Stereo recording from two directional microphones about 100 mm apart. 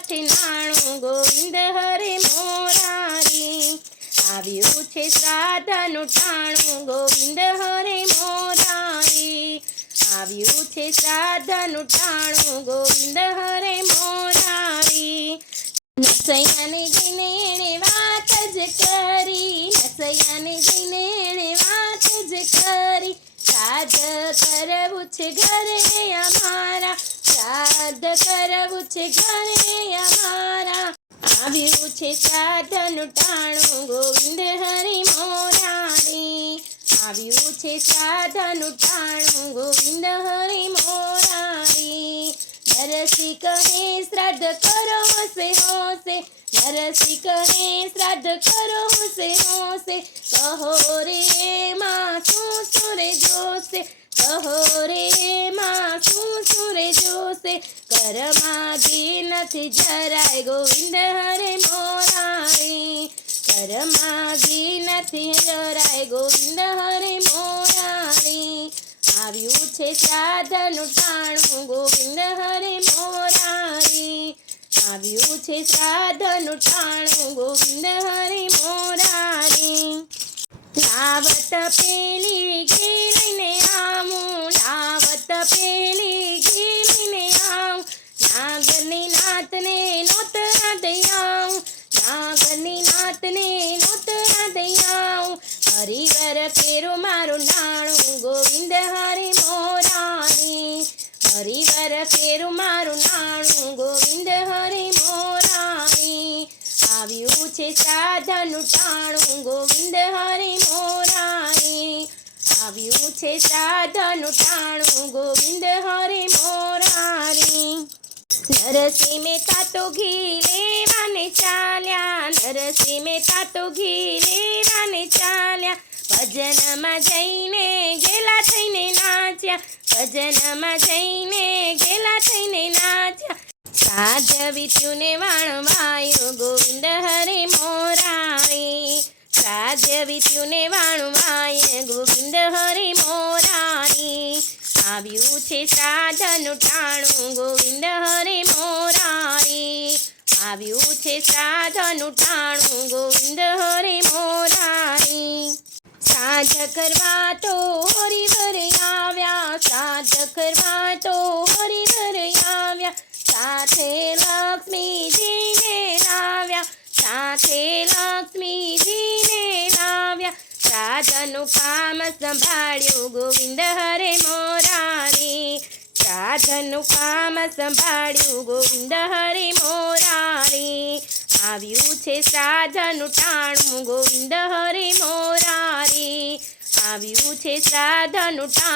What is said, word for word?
નાણું ગોવિંદ હરે મોરારી આવ્યું છે શ્રાદ્ધનું ટાણું ગોવિંદ હરે મોરારી આવ્યું છે શ્રાદ્ધનું ટાણું ગોવિંદ હરે મોરારી નસૈયાને જઈને એણે વાત જ કરી નસૈયાને જઈને એણે વાત જ કરી શ્રાદ્ધ કરવું છે ઘરે અમારા શ્રાદ્ધ કરવું છે ઘરે અમારા આવ્યું છે શ્રાદ્ધનું ટાણું ગોવિંદ હરે મોરારી આવ્યું છે શ્રાદ્ધનું ટાણું ગોવિંદ હરે મોરારી નરસિંહ કહે શ્રાદ્ધ કરો હોશે હોશે નરસિંહ કહે શ્રાદ્ધ કરો હોશે હોશે કહો રે માં શું સુરે જોશે કહો રે માં શું સુરે જોશે કરમાં ઘી નથી જરાય ગોવિંદ હરે મોરારી કરમાં ઘી નથી જરાય ગોવિંદ હરે મોરારી આવ્યું છે શ્રાદ્ધનું ટાણું ગોવિંદ હરે મોરારી આવ્યું છે શ્રાદ્ધનું ટાણું ગોવિંદ હરે મોરારી લાવત પેલી ઘી લઈને આવું લાવત પેલી ઘી લઈને આવું નાગની નાતને નોતરા દઈ આવું નાગની નાતને નોતરા દઈ આવું હરિવર પેરો મારું નાણું ગોવિંદ હરે મોરારી હરિવર પેરું મારું નાણું ગોવિંદ હરે મોરારી આવ્યું છે શ્રાદ્ધનું ટાણું ગોવિંદ હરે મોરારી આવ્યું છે શ્રાદ્ધનું ટાણું ગોવિંદ હરે મોરારી નરસિંહ મહેતા તો ઘી લેવાને ચાલ્યા નરસિંહ મહેતા તો ઘી લેવાને ચાલ્યા ભજનમાં જઈને ગેલા થઈને નાચ્યા ભજનમાં જઈને ગેલા થઈને નાચ્યા શ્રાદ્ધ વીત્યું ને વાણવાયું ગોવિંદ હરે મોરારી શ્રાદ્ધ વીત્યું ને વાણવાય ગોવિંદ હરે મોરારી આવ્યું છે શ્રાદ્ધનું ટાણું ગોવિંદ હરે મોરારી આવ્યું છે શ્રાદ્ધનું ટાણું ગોવિંદ હરે મોરારી શ્રાદ્ધ કરવા તો હરિવર આવ્યા શ્રાદ્ધ કરવા તો હરિવર આવ્યા સાથે લક્ષ્મીજીને લાવ્યા સાથે લક્ષ્મીજીને લાવ્યા શ્રાદ્ધનું કામ સંભાળ્યું ગોવિંદ હરે મોરારી શ્રાદ્ધનું કામ સંભાળ્યું ગોવિંદ હરે મોરારી આવ્યું છે શ્રાદ્ધનું ટાણું ગોવિંદ હરે મોરારી આવ્યું છે શ્રાદ્ધનું ટાણું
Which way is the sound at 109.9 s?
30° left (ahead or behind).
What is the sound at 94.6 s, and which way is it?
Music, 25° left (ahead or behind).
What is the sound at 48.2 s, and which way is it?
Music, 35° left (ahead or behind).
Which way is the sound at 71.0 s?
35° left (ahead or behind).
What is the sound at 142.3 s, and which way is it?
Music, 15° left (ahead or behind).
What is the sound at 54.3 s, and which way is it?
Music, 40° left (ahead or behind).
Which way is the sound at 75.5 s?
40° left (ahead or behind).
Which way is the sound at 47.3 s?
45° left (ahead or behind).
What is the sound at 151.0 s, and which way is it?
Music, 5° left (ahead or behind).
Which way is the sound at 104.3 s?
30° left (ahead or behind).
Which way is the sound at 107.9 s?
30° left (ahead or behind).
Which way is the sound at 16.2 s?
40° left (ahead or behind).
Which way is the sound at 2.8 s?
25° left (ahead or behind).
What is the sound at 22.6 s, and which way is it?
Music, 35° left (ahead or behind).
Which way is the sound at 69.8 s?
35° left (ahead or behind).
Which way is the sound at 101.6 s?
35° left (ahead or behind).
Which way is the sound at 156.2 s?
25° left (ahead or behind).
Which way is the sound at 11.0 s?
25° left (ahead or behind).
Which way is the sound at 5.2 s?
20° left (ahead or behind).